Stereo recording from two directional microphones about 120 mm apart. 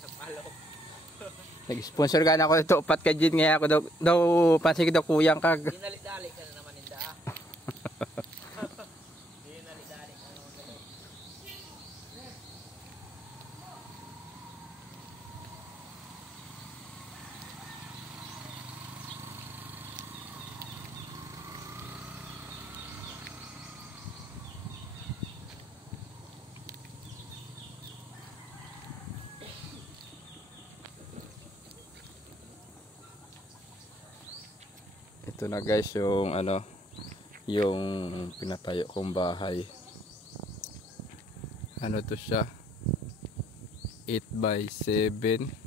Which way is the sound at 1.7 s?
30° left (ahead or behind).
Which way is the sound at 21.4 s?
25° right (ahead or behind).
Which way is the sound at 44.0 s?
90° left.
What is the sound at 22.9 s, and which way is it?
Cricket, 15° right (ahead or behind).